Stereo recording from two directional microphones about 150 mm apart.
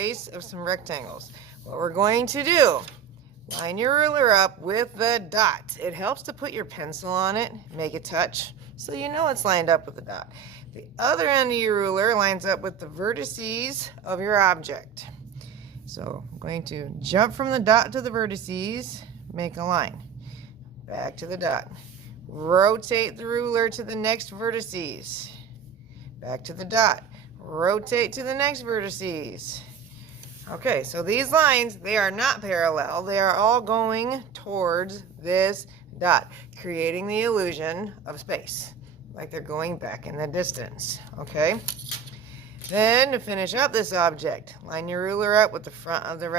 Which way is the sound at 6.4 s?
25° right (ahead or behind).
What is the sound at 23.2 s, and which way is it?
A woman's voice, 20° right (ahead or behind).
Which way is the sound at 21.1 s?
15° right (ahead or behind).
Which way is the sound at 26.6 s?
15° right (ahead or behind).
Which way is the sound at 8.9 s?
30° right (ahead or behind).